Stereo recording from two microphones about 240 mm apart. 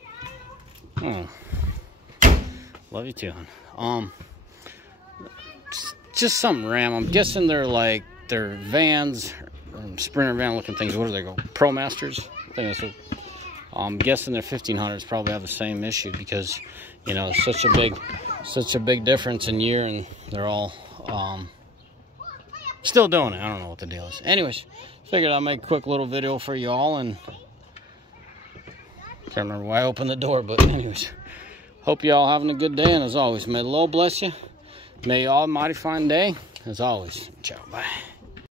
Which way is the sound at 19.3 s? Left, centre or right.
Right.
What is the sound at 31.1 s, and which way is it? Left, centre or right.
A man's voice, centre.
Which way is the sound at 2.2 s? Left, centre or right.
Right.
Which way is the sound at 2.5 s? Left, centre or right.
Centre.